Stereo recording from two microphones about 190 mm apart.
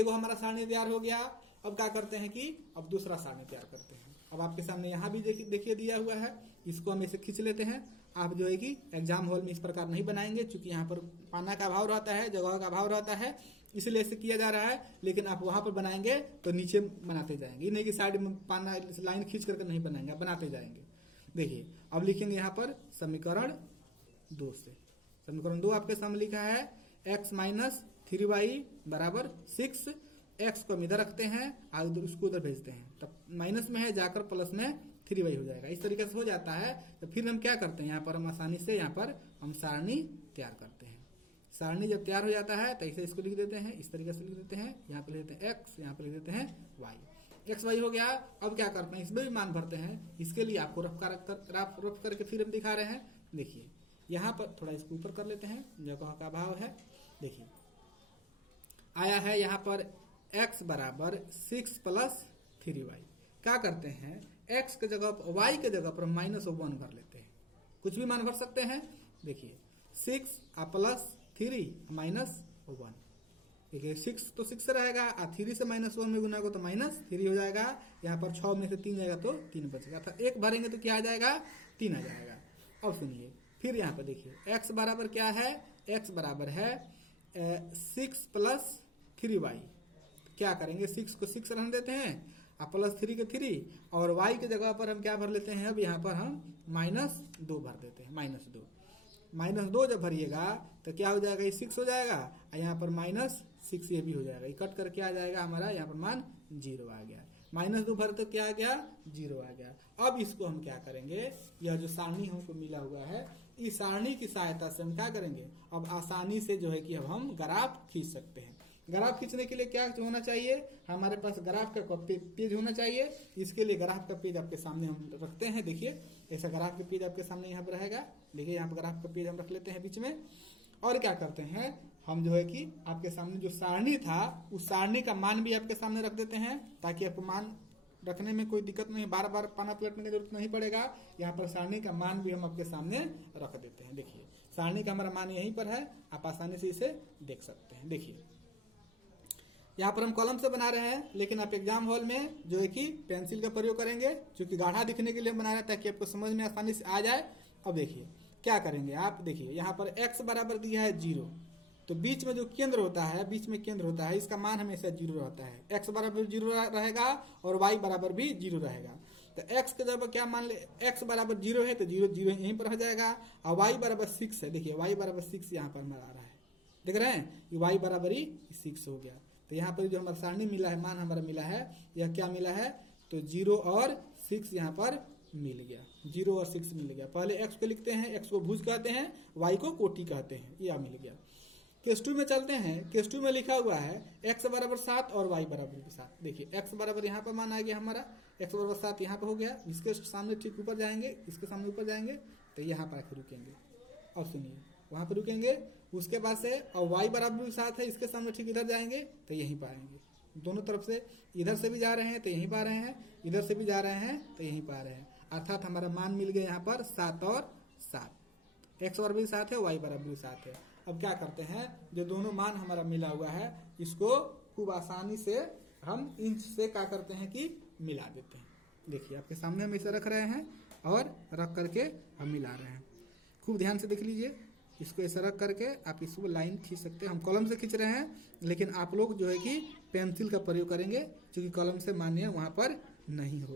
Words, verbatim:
वो हमारा सारणी तैयार हो गया। अब क्या करते हैं कि अब दूसरा सारणी तैयार करते हैं। अब आपके सामने यहाँ भी देखिए दिया हुआ है, इसको हम ऐसे खींच लेते हैं। आप जो है कि एग्जाम हॉल में इस प्रकार नहीं बनाएंगे, क्योंकि यहाँ पर पाना का अभाव रहता है, जगह का अभाव रहता है, इसलिए ऐसे किया जा रहा है। लेकिन आप वहां पर बनाएंगे तो नीचे बनाते जाएंगे, नहीं कि साइड में पाना लाइन खींच करके नहीं बनाएंगे, बनाते जाएंगे। देखिए अब लिखेंगे यहाँ पर समीकरण दो से, समीकरण दो आपके सामने लिखा है एक्स माइनस थ्री वाई बराबर सिक्स। एक्स को हम इधर रखते हैं और उसको उधर भेजते हैं, तब माइनस में है जाकर प्लस में थ्री वाई हो जाएगा। इस तरीके से हो जाता है। तो फिर हम क्या करते हैं, यहाँ पर हम आसानी से यहाँ पर हम सारणी तैयार करते हैं। सारणी जब तैयार हो जाता है तो इसे इसको लिख देते हैं, इस तरीके से लिख देते हैं। यहाँ पे लिख देते हैं एक्स, यहाँ पे लिख देते हैं वाई। एक्स वाई हो गया। अब क्या करते हैं, इसमें भी मान भरते हैं। इसके लिए आपको रफ कर रफ करके फिर हम दिखा रहे हैं। देखिए यहाँ पर थोड़ा इसको ऊपर कर लेते हैं, जगह का अभाव है। देखिए आया है यहाँ पर x बराबर सिक्स प्लस थ्री वाई। क्या करते हैं, x के जगह पर y के जगह पर माइनस वन भर लेते हैं, कुछ भी मान भर सकते हैं। देखिए सिक्स आ प्लस थ्री माइनस वन। देखिए सिक्स तो सिक्स रहेगा, आ थ्री से माइनस वन में गुना होगा तो माइनस थ्री हो जाएगा। यहाँ पर छह में से तीन जाएगा तो तीन बचेगा, तो एक भरेंगे तो क्या आ जाएगा, तीन आ जाएगा। अब सुनिए फिर यहाँ पर देखिए x बराबर क्या है, x बराबर है सिक्स प्लस थ्री वाई। क्या करेंगे, सिक्स को सिक्स रहने देते हैं और प्लस थ्री के थ्री, और y के जगह पर हम क्या भर लेते हैं, अब यहाँ पर हम माइनस दो भर देते हैं। माइनस दो माइनस दो जब भरिएगा तो क्या हो जाएगा, ये सिक्स हो जाएगा और यहाँ पर माइनस सिक्स ये भी हो जाएगा। ये कट करके आ जाएगा हमारा यहाँ पर मान जीरो आ गया। माइनस दो भर तो क्या आ गया, जीरो आ गया। अब इसको हम क्या करेंगे, यह जो सारणी हमको मिला हुआ है, इस सारणी की सहायता से हम क्या करेंगे, अब आसानी से जो है कि अब हम ग्राफ खींच सकते हैं। ग्राफ खींचने के लिए क्या होना चाहिए, हमारे पास ग्राफ का पेज होना चाहिए। इसके लिए ग्राफ का पेज आपके सामने हम रखते हैं। देखिए ऐसा ग्राफ का पेज आपके सामने यहाँ पर रहेगा। देखिए यहाँ पर ग्राफ का पेज हम रख लेते हैं बीच में, और क्या करते हैं हम जो है कि आपके सामने जो सारणी था उस सारणी का मान भी आपके सामने रख देते हैं, ताकि आपको मान रखने में कोई दिक्कत नहीं, बार बार पाना पलटने की जरूरत नहीं पड़ेगा। यहाँ पर सारणी का मान भी हम आपके सामने रख देते हैं। देखिए सारणी का हमारा मान यहीं पर है, आप आसानी से इसे देख सकते हैं। देखिए यहाँ पर हम कॉलम से बना रहे हैं, लेकिन आप एग्जाम हॉल में जो है कि पेंसिल का प्रयोग करेंगे, क्योंकि गाढ़ा दिखने के लिए बना रहे हैं ताकि आपको समझ में आसानी से आ जाए। अब देखिए क्या करेंगे आप, देखिए यहाँ पर x बराबर दिया है जीरो, तो बीच में जो केंद्र होता है, बीच में केंद्र होता है, इसका मान हमेशा जीरो रहता है। x बराबर जीरो रहेगा और y बराबर भी जीरो रहेगा। तो x के जब क्या मान ले, x बराबर जीरो है तो जीरो जीरो यहीं पर रह जाएगा, और y बराबर सिक्स है। देखिए y बराबर सिक्स यहाँ पर हमारा आ रहा है, देख रहे हैं, ये y बराबर ही सिक्स हो गया। तो यहाँ पर जो हमारा सारणी मिला है, मान हमारा मिला है, यह क्या मिला है, तो जीरो और सिक्स यहाँ पर मिल गया, जीरो और सिक्स मिल गया। पहले x को लिखते हैं, x को भुज कहते हैं, y को कोटि कहते हैं, यह मिल गया। केस टू में चलते हैं। केस टू में लिखा हुआ है x बराबर सात और y बराबर सात। देखिए x बराबर यहाँ पर मान आ गया हमारा, x बराबर सात यहाँ पर हो गया। इसके सामने ठीक ऊपर जाएंगे, इसके सामने ऊपर जाएंगे तो यहाँ पर आकर रुकेंगे। और सुनिए वहां पर रुकेंगे, उसके बाद से और y बराबर भी सात है, इसके सामने ठीक इधर जाएंगे तो यहीं पर आएंगे। दोनों तरफ से इधर से भी जा रहे हैं तो यहीं पर आ रहे हैं, इधर से भी जा रहे हैं तो यहीं पर आ रहे हैं, अर्थात हमारा मान मिल गया यहाँ पर सात और सात। x बराबर भी सात है, y बराबर भी सात है। अब क्या करते हैं, जो दोनों मान हमारा मिला हुआ है इसको खूब आसानी से हम इंच से क्या करते हैं कि मिला देते हैं। देखिए आपके सामने हम इसे रख रहे हैं और रख करके हम मिला रहे हैं। खूब ध्यान से देख लीजिए, इसको ऐसा रख करके आप इसको लाइन खींच सकते हैं। हम कॉलम से खींच रहे हैं, लेकिन आप लोग जो है कि पेंसिल का प्रयोग करेंगे, क्योंकि कॉलम से मान्य वहां पर नहीं हो।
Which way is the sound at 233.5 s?
50° right (ahead or behind).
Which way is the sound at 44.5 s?
40° right (ahead or behind).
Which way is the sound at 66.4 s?
45° right (ahead or behind).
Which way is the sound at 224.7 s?
20° right (ahead or behind).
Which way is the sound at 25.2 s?
45° right (ahead or behind).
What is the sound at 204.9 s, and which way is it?
Speech, 35° right (ahead or behind).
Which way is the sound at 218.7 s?
40° right (ahead or behind).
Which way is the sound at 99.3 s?
40° right (ahead or behind).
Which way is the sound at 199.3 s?
35° right (ahead or behind).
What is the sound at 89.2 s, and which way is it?
A man's voice, 40° right (ahead or behind).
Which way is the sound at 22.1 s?
45° right (ahead or behind).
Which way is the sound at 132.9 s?
40° right (ahead or behind).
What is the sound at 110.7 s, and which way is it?
Speech, 35° right (ahead or behind).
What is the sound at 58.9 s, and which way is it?
Speech, 40° right (ahead or behind).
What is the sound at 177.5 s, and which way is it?
Speech, 35° right (ahead or behind).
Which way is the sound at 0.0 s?
35° right (ahead or behind).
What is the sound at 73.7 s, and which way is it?
Speech, 40° right (ahead or behind).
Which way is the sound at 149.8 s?
30° right (ahead or behind).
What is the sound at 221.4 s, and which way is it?
A man's voice, 30° right (ahead or behind).